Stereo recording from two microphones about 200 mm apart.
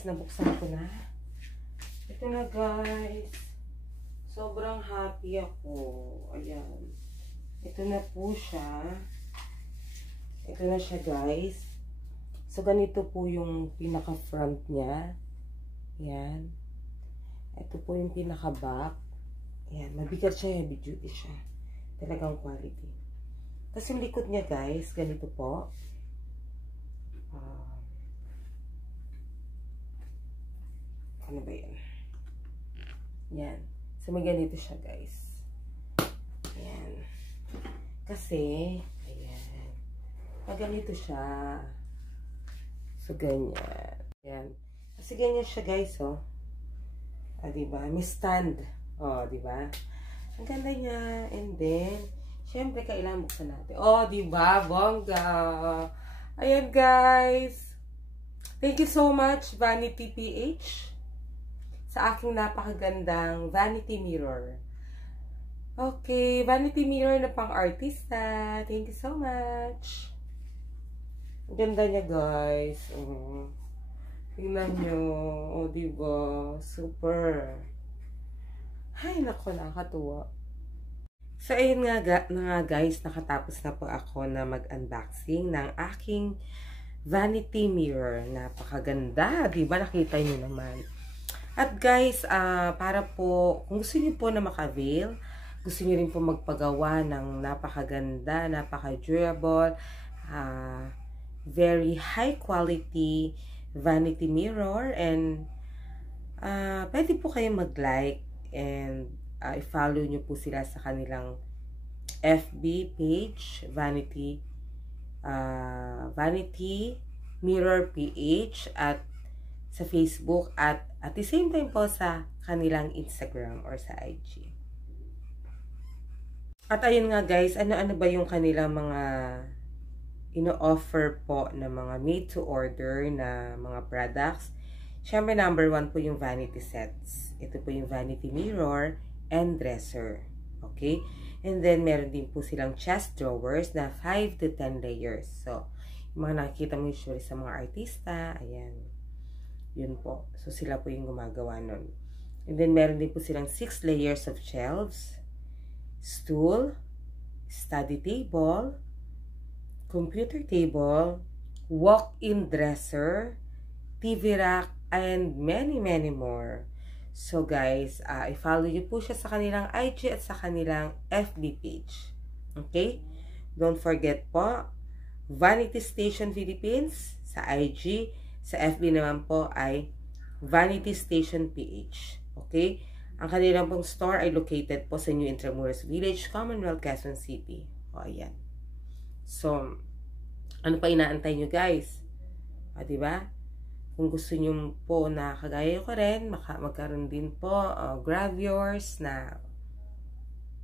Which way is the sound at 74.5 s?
15° left (ahead or behind).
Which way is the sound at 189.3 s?
Centre (ahead or behind).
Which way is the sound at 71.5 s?
20° left (ahead or behind).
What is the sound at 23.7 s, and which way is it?
Speech, 15° left (ahead or behind).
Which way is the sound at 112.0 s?
Centre (ahead or behind).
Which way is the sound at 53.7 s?
20° left (ahead or behind).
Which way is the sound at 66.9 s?
15° left (ahead or behind).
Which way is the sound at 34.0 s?
10° left (ahead or behind).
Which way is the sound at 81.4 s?
Centre (ahead or behind).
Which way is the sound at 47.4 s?
15° left (ahead or behind).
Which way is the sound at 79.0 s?
15° left (ahead or behind).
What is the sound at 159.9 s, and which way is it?
Speech, centre (ahead or behind).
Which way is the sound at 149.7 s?
Centre (ahead or behind).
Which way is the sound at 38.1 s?
10° left (ahead or behind).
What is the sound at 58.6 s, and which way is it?
Speech, 15° left (ahead or behind).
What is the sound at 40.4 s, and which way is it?
Speech, 15° left (ahead or behind).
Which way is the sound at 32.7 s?
5° left (ahead or behind).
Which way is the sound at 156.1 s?
Centre (ahead or behind).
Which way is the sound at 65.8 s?
15° left (ahead or behind).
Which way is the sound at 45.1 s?
20° left (ahead or behind).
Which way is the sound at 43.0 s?
15° left (ahead or behind).